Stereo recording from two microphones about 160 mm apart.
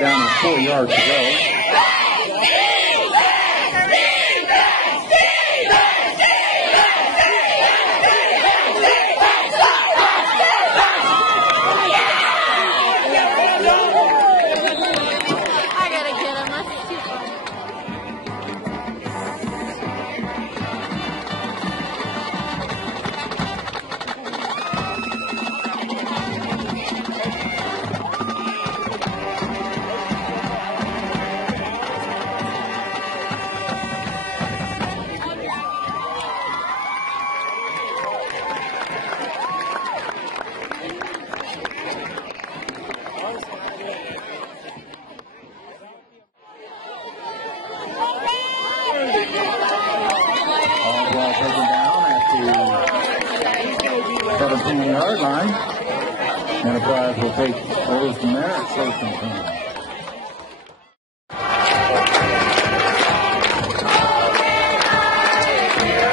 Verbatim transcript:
Down with four yards to go. seventeen-yard line. Enterprise will take over from there at first and ten.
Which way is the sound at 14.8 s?
65° right (ahead or behind).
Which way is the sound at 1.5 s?
60° left (ahead or behind).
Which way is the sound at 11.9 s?
Centre (ahead or behind).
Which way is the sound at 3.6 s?
50° left (ahead or behind).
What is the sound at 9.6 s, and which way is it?
Battle cry, 30° left (ahead or behind).